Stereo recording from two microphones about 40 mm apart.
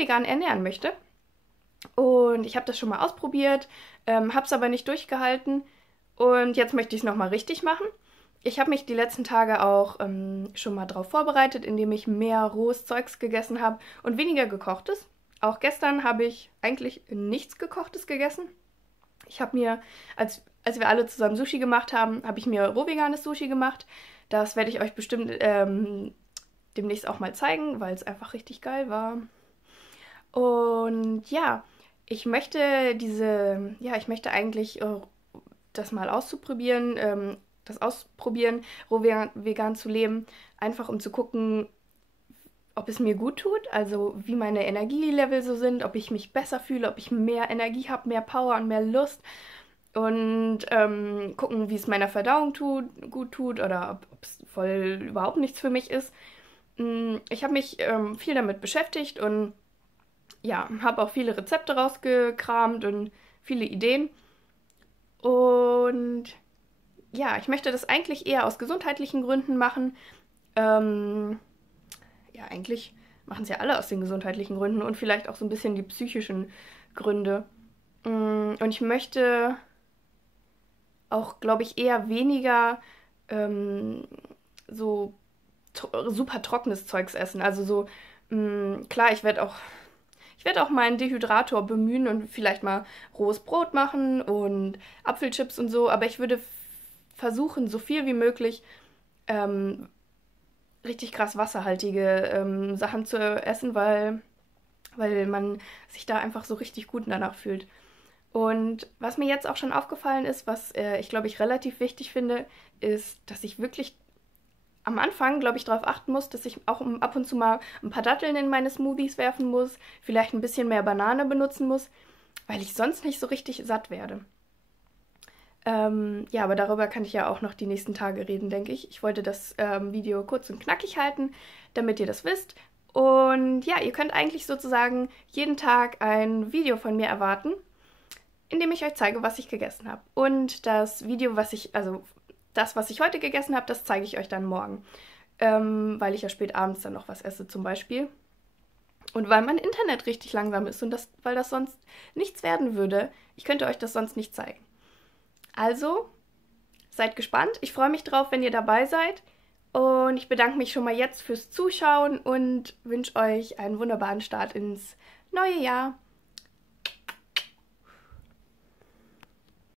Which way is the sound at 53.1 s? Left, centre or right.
Right.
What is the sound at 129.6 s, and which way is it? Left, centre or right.
A woman's voice, centre.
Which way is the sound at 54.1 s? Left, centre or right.
Right.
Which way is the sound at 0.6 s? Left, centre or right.
Right.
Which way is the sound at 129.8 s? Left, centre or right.
Right.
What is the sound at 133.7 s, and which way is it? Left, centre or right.
A woman's voice, centre.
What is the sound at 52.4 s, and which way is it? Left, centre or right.
Speech, right.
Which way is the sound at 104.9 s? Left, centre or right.
Centre.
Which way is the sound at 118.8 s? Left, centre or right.
Right.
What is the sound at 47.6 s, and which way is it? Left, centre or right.
Speech, centre.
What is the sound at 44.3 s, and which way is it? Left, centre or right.
Speech, centre.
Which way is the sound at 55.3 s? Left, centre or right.
Right.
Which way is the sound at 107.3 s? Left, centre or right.
Centre.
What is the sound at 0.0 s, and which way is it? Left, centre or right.
Speech, centre.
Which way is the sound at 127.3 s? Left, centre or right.
Centre.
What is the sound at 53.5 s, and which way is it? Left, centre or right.
Speech, centre.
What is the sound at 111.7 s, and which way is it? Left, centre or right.
Speech, right.